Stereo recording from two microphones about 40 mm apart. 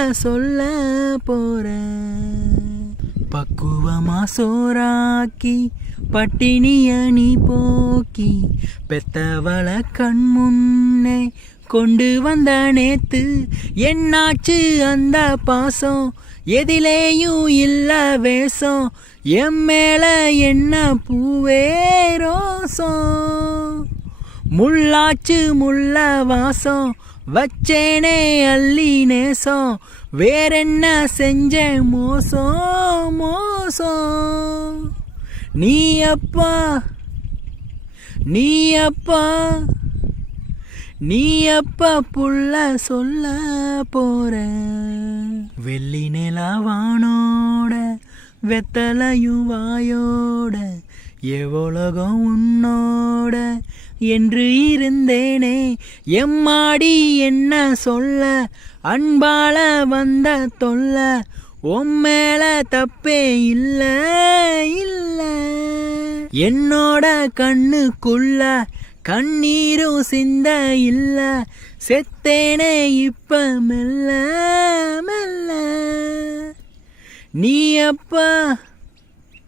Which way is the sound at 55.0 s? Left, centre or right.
Left.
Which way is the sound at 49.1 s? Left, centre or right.
Left.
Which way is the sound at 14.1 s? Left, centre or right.
Left.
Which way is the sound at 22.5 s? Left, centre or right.
Left.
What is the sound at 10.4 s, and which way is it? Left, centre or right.
Humming, left.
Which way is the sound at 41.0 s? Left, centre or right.
Left.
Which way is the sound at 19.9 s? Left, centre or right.
Left.